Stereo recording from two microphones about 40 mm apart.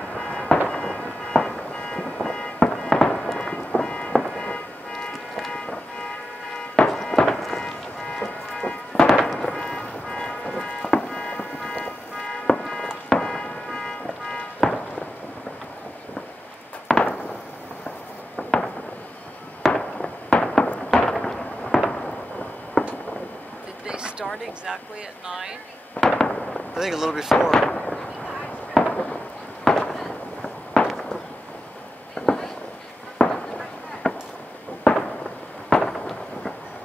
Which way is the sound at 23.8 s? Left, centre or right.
Right.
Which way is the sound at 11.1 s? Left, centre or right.
Left.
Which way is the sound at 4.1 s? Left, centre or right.
Centre.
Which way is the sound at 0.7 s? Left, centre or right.
Left.